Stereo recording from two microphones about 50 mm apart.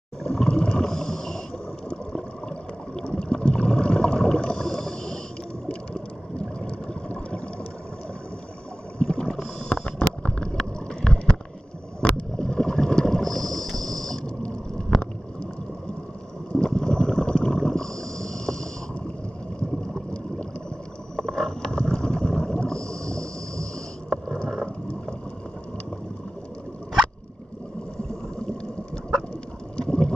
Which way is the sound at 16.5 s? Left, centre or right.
Centre.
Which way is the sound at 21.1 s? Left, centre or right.
Centre.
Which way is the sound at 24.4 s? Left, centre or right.
Centre.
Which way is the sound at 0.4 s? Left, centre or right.
Centre.